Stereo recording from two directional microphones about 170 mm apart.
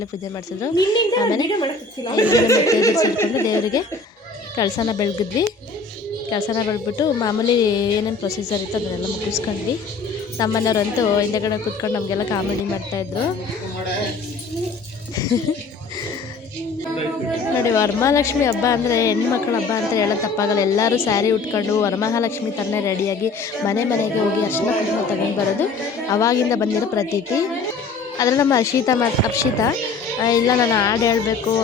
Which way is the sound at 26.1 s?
20° left (ahead or behind).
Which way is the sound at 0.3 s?
20° left (ahead or behind).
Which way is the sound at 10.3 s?
20° left (ahead or behind).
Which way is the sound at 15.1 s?
20° left (ahead or behind).